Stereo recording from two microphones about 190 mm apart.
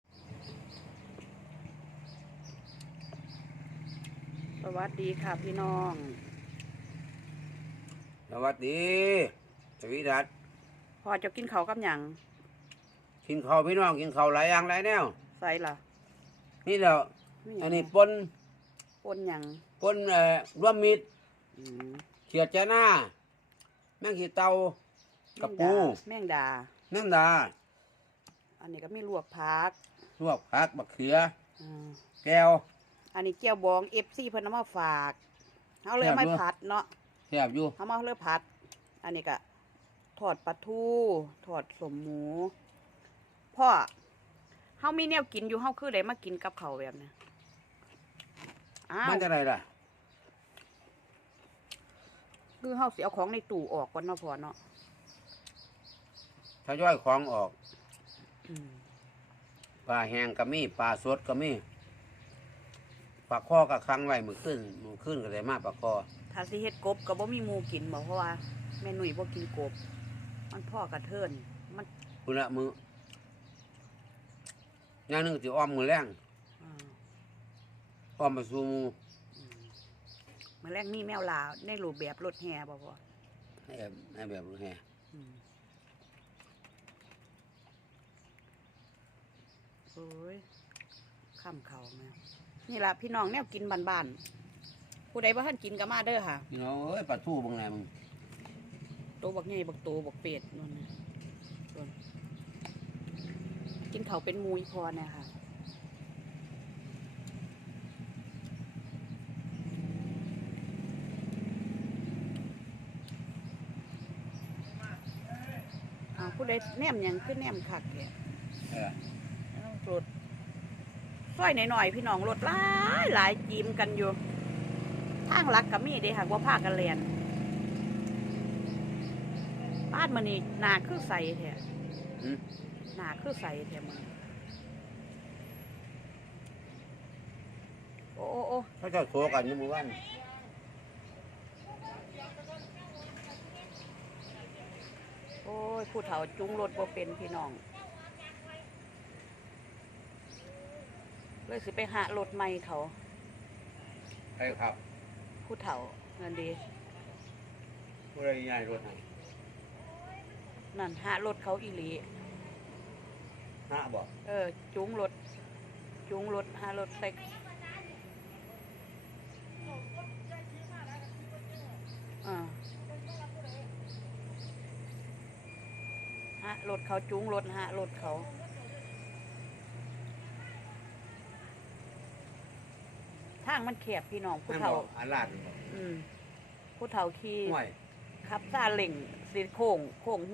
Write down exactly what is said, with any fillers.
สวัสดีค่ะพี่น้องสวัสดีสวีดัสพอจะกินข้าวกับหยังกินข้าวพี่น้องกินข้าวหลายอย่างหลายแนวใส่ล่ะนี่เดี๋ยวอันนี้ปนปนหยังปนเอ่อรวมมิตรเขียดจะหน้าแมงขีเตากับปูแมงดาแมงดาอันนี้ก็มีลวกผักลวกผักบักเขือแก้วอันนี้แก้วบองเอฟซีเพิ่นเอามาฝากเอาเลยไม่ผัดเนาะแซ่บอยู่เอามาเลยผัดอันนี้ก็ทอดปลาทูทอดสมหมูพ่อเฮามีแนวกินอยู่เฮาคือได้มากินกับข้าวแบบนี้มันจะไรล่ะคือเฮาสิเอาของในตู้ออกก่อนเนาะพ่อเนาะถ้าย่อยของออกปลาแห้งก็มีปลาสดก็มีปลาคอก็ค้างไว้มือขึ้นมือขึ้นก็ได้มากปลาคอถ้าสิเฮ็ดกบก็บ่มีหมูกินบ่เพราะว่าแม่หนุ่ยบ่กินกบมันพ่อกระเทินมันคุณละมือย่างนึงสิอ้อมมือแรงอ้อมไปสู่มือมือแรงมีแมวลาในรูปแบบรถแห่บ่พ่อให้ให้แบบรถแห่โอ้ยข้ามเขาแม่นี่ล่ะพี่น้องแนวกินบ้านๆผู้ใดบ่ทันกินก็มาเด้อค่ะพี่น้องเอ้ยปลาทูบางแหนมึงโตบักใหญ่บักโตบักเป็ดนั่นนะกินเขาเป็นมูยพอเนี่ยค่ะผู้ใดแนมยังขึ้นแนมคักเนี่ยต้องจุดซอยหน่อยๆพี่น้องรถหลายหลายจีมกันอยู่ทางลักกับมีเด้ค่ะว่าพากันเรียนบ้านมันนี่หนาคือใสแท้หนาคือใสแท้มันโอ้โอ้เขาจะโผล่กันอยู่มือวันโอ้ยผู้เฒ่าจุงรถบ่เป็นพี่น้องเลยสิไปหารถใหม่เขาใช่ครับผู้เฒ่าเงินดีผู้ใดย้ายรถไหนนั่นหารถเขาอีหลีหาบอกเออจุงรถจุงรถหารถเต็กอ่าฮะรถเขาจุงรถฮะรถเขาทางมันแคบพี่น้องผู้เฒ่าอาลาดอืมผู้เฒ่าขี่ขับซาเล่งสีโค้งโค้ง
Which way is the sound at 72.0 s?
5° left (ahead or behind).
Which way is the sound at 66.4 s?
10° right (ahead or behind).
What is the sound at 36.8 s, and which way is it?
Speech, 25° left (ahead or behind).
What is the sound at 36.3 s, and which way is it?
Speech, 15° right (ahead or behind).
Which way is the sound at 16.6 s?
10° left (ahead or behind).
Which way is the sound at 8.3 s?
10° right (ahead or behind).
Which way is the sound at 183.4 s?
10° left (ahead or behind).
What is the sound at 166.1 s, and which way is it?
Speech, 5° left (ahead or behind).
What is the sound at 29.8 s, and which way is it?
Speech, 15° left (ahead or behind).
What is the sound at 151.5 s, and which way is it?
Speech, 5° left (ahead or behind).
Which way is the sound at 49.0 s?
15° left (ahead or behind).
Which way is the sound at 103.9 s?
25° right (ahead or behind).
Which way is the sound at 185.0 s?
70° right (ahead or behind).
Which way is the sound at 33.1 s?
15° right (ahead or behind).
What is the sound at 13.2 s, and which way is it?
Speech, 10° right (ahead or behind).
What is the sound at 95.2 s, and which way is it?
Speech, 25° right (ahead or behind).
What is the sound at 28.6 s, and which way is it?
Speech, 20° right (ahead or behind).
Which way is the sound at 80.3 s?
10° right (ahead or behind).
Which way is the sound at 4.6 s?
Centre (ahead or behind).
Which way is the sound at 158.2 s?
60° right (ahead or behind).